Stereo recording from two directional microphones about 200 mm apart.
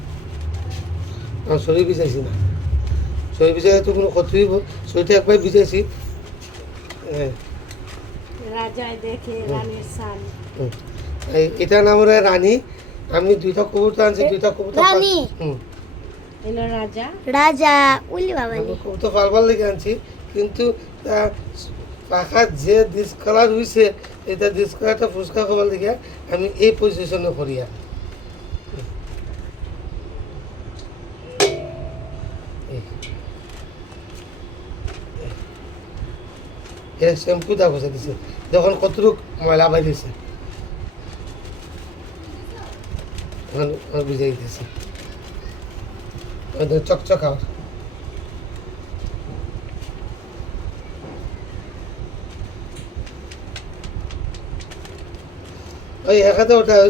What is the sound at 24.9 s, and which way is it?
A man's voice, 45° left (ahead or behind).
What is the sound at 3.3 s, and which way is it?
A man's voice, 60° left (ahead or behind).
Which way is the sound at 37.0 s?
50° left (ahead or behind).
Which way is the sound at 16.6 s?
35° left (ahead or behind).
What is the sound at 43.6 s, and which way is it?
Speech, 60° left (ahead or behind).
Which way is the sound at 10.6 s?
60° left (ahead or behind).